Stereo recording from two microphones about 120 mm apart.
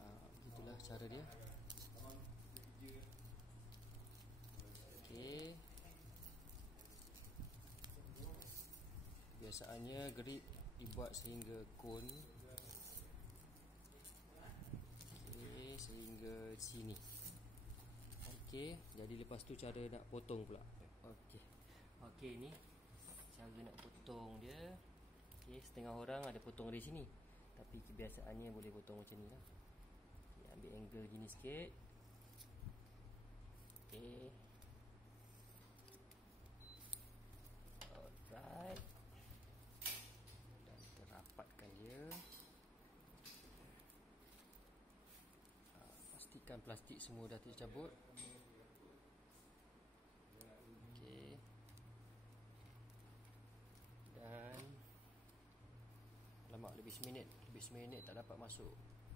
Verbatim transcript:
Itulah cara dia. Okey. Biasaannya grip dibuat sehingga kon. Okey, sehingga sini. Okey, jadi lepas tu cara nak potong pula. Okey. Okey, ni cara nak potong dia. Okey, setengah orang ada potong dari sini. Tapi kebiasaannya boleh potong macam ni lah. Okay, ambil angle gini sikit. Okey. Alright. Dan terapatkan dia. uh, Pastikan plastik semua dah tercabut. Okey. Dan alamak, lebih seminit Lebih seminit tak dapat masuk.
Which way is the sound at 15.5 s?
35° left (ahead or behind).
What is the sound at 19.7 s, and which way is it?
Speech, 65° left (ahead or behind).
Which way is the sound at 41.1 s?
15° left (ahead or behind).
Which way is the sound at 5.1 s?
35° left (ahead or behind).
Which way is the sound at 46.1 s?
15° left (ahead or behind).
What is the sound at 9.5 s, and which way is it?
Speech, 25° left (ahead or behind).